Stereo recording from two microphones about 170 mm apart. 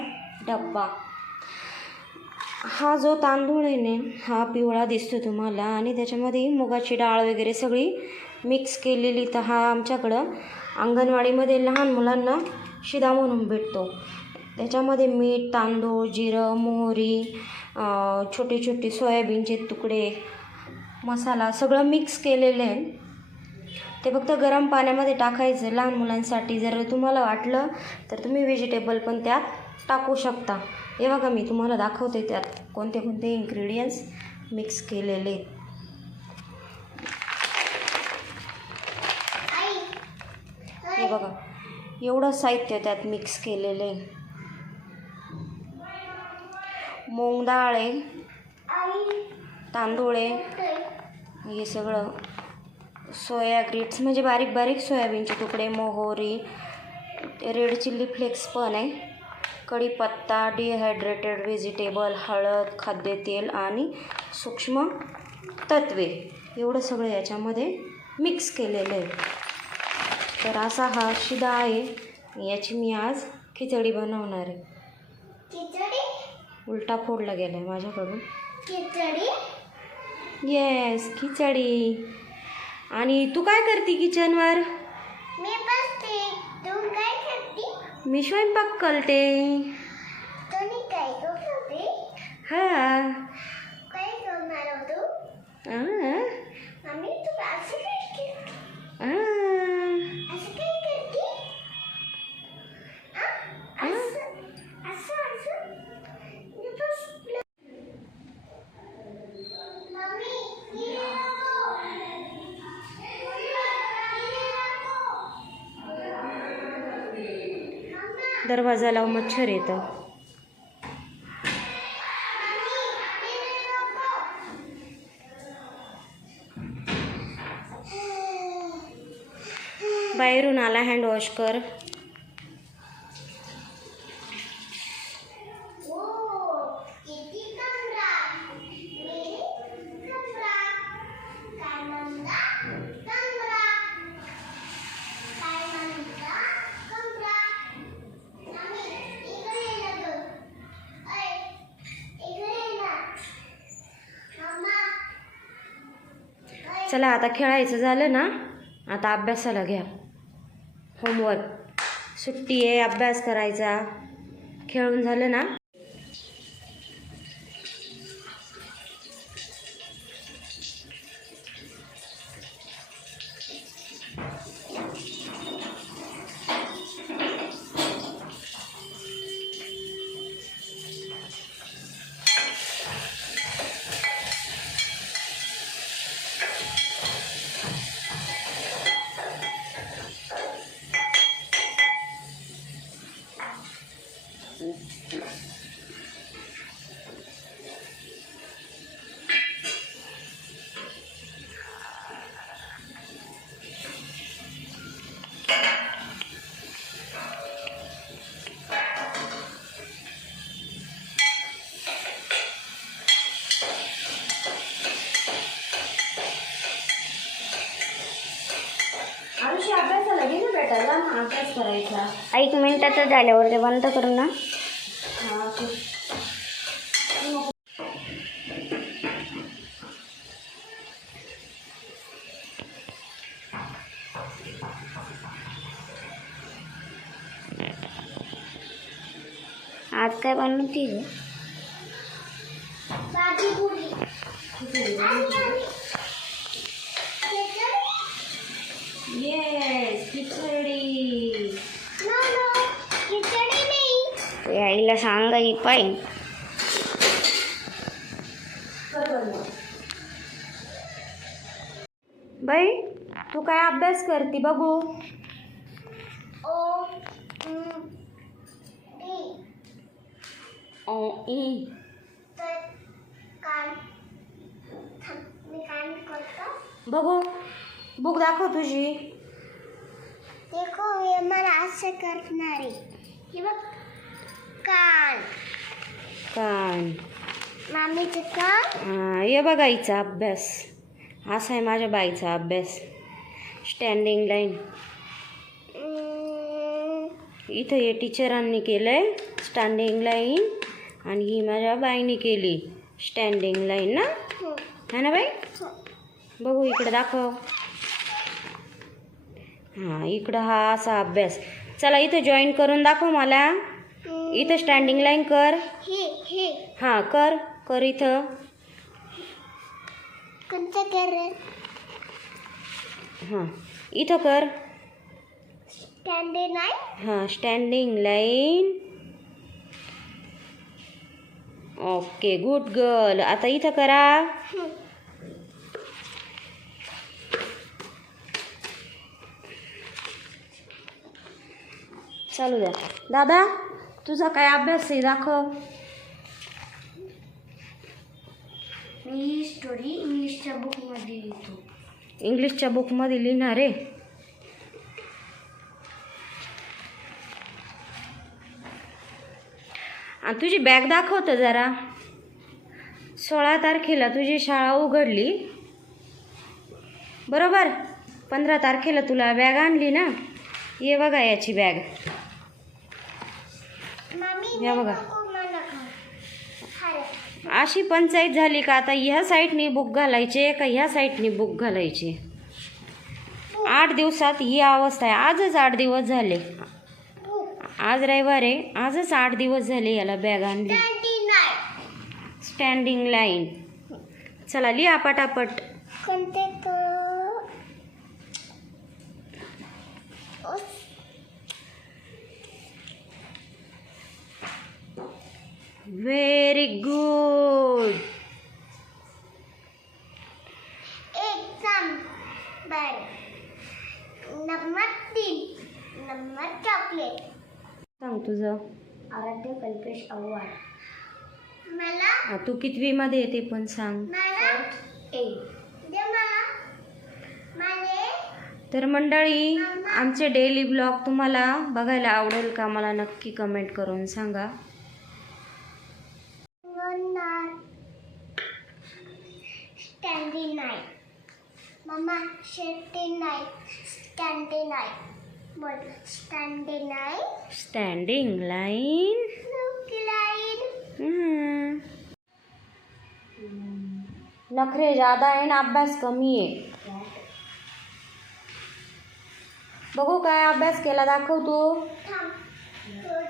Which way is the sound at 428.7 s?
Centre (ahead or behind).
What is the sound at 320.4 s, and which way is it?
A child's voice, 25° left (ahead or behind).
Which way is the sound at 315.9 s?
30° left (ahead or behind).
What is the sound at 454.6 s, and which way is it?
A woman's voice, 15° left (ahead or behind).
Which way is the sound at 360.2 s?
Centre (ahead or behind).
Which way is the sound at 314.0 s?
5° left (ahead or behind).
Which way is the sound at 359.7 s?
Centre (ahead or behind).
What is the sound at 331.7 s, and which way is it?
A woman's voice, centre (ahead or behind).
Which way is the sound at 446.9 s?
15° left (ahead or behind).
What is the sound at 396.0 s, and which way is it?
Child singing, 30° left (ahead or behind).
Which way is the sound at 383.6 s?
5° left (ahead or behind).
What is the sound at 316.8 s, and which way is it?
A woman's voice, 5° left (ahead or behind).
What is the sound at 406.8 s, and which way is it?
Speech, 10° right (ahead or behind).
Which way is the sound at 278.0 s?
20° left (ahead or behind).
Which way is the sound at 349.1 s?
Centre (ahead or behind).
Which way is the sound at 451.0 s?
Centre (ahead or behind).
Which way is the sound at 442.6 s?
10° left (ahead or behind).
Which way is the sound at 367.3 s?
5° left (ahead or behind).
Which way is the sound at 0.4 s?
5° left (ahead or behind).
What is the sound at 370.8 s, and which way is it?
A woman's voice, 5° left (ahead or behind).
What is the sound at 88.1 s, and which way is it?
A woman's voice, 10° left (ahead or behind).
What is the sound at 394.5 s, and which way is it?
A woman's voice, 5° left (ahead or behind).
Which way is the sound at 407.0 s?
10° left (ahead or behind).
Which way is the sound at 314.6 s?
5° left (ahead or behind).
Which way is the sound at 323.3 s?
10° left (ahead or behind).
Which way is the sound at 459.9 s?
20° left (ahead or behind).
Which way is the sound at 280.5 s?
30° left (ahead or behind).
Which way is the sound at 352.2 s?
10° left (ahead or behind).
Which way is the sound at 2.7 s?
5° left (ahead or behind).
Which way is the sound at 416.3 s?
15° left (ahead or behind).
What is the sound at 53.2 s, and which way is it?
Speech, 5° left (ahead or behind).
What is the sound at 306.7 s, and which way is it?
Speech, 15° left (ahead or behind).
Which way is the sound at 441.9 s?
10° left (ahead or behind).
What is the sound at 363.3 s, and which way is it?
A woman's voice, 5° left (ahead or behind).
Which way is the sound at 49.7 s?
5° left (ahead or behind).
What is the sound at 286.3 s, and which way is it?
A woman's voice, 5° left (ahead or behind).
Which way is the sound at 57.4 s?
5° left (ahead or behind).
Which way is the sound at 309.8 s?
Centre (ahead or behind).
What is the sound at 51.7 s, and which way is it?
Speech, 5° left (ahead or behind).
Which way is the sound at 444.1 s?
15° left (ahead or behind).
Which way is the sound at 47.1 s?
Centre (ahead or behind).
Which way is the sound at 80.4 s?
Centre (ahead or behind).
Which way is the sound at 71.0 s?
Centre (ahead or behind).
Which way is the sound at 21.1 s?
Centre (ahead or behind).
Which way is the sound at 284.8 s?
50° left (ahead or behind).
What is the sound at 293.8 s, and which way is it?
A child's voice, 5° left (ahead or behind).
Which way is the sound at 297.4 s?
5° left (ahead or behind).